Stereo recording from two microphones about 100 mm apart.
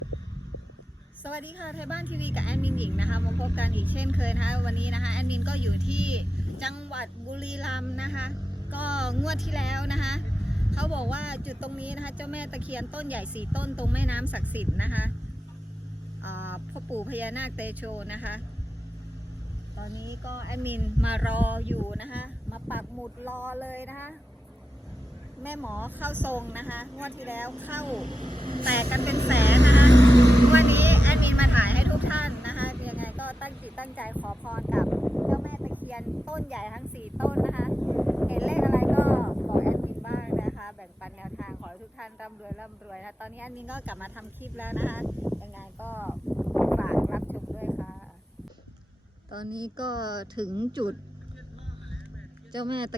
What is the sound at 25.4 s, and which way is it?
Speech, 20° right (ahead or behind).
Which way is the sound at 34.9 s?
Centre (ahead or behind).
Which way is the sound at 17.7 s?
15° right (ahead or behind).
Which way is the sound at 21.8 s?
15° right (ahead or behind).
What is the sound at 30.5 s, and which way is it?
Speech, 20° right (ahead or behind).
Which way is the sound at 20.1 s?
30° right (ahead or behind).